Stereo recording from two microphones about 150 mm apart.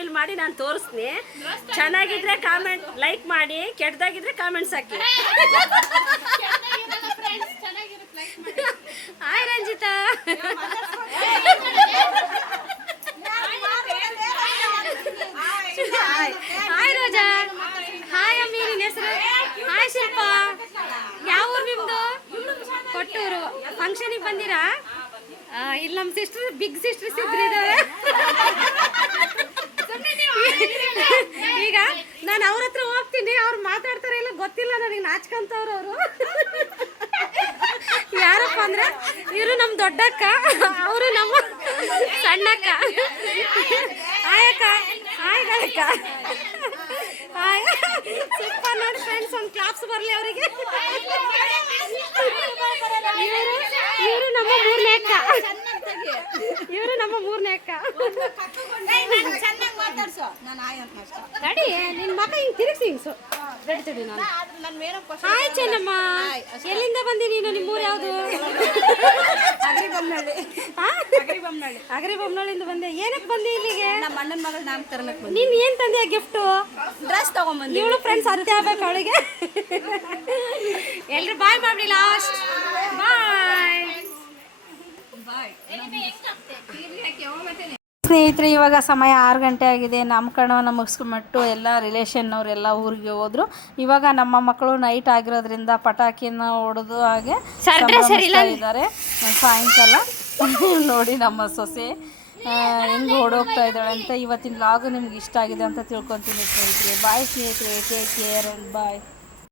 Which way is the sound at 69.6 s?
20° right (ahead or behind).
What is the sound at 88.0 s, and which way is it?
A woman's voice, 35° left (ahead or behind).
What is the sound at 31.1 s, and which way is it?
A woman's voice, 5° right (ahead or behind).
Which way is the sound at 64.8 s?
10° right (ahead or behind).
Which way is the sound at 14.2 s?
15° right (ahead or behind).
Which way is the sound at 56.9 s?
10° left (ahead or behind).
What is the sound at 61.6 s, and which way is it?
A woman's voice, 15° right (ahead or behind).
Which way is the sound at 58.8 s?
45° right (ahead or behind).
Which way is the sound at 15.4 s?
Centre (ahead or behind).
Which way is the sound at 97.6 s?
5° left (ahead or behind).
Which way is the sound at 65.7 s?
10° right (ahead or behind).